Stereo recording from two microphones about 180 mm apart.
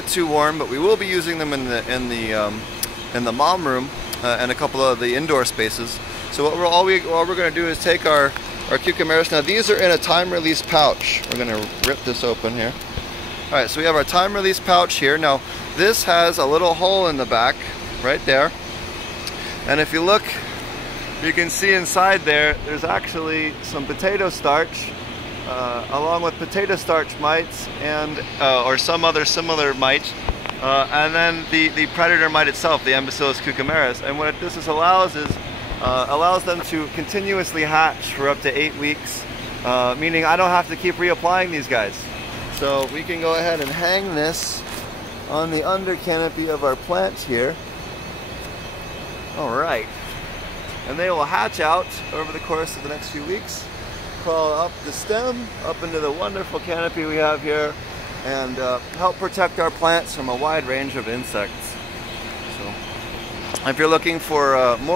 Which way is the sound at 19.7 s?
10° right (ahead or behind).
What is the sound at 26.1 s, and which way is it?
Speech, 20° right (ahead or behind).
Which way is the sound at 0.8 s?
5° right (ahead or behind).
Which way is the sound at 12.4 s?
25° right (ahead or behind).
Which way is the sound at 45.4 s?
20° left (ahead or behind).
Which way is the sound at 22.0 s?
5° right (ahead or behind).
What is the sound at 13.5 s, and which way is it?
Speech, 5° right (ahead or behind).